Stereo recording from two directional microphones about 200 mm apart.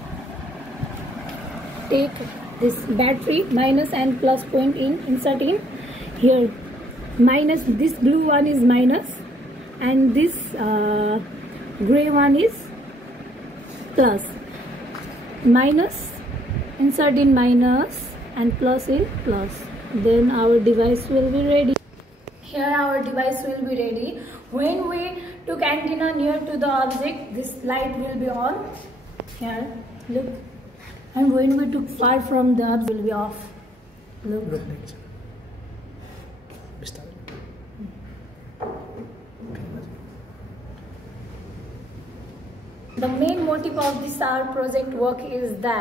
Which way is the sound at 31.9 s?
35° right (ahead or behind).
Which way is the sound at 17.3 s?
40° right (ahead or behind).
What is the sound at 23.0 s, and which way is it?
A woman's voice, 5° right (ahead or behind).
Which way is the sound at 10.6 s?
35° right (ahead or behind).